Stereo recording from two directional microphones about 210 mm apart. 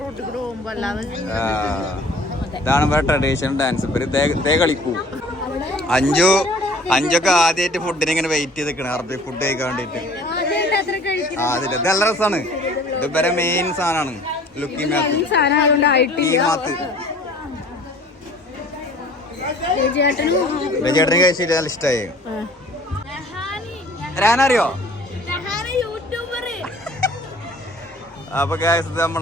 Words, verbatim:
ഇതാണ് ഇവിടെ traditional dance. ഇവര് തേ കളിക്കൂ. അഞ്ചു അഞ്ചൊക്കെ ആദ്യമായിട്ട് ഫുഡിന് ഇങ്ങനെ വെയിറ്റ് ചെയ്ത് നിൽക്കണം, അറബി ഫുഡ് കഴിക്കാൻ വേണ്ടിട്ട്. ആ അതില്ല, ഇത് നല്ല രസമാണ്. ഇത് ഇവരെ മെയിൻ സാധനമാണ്. ലുക്കി മാത്ത് രജേട്ടന് കഴിച്ചിട്ട് നല്ല ഇഷ്ടമായി. അറിയോ? അപ്പൊ നമ്മൾ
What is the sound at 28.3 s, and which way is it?
Speech, 10° left (ahead or behind).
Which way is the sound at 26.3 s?
5° left (ahead or behind).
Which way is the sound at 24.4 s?
10° left (ahead or behind).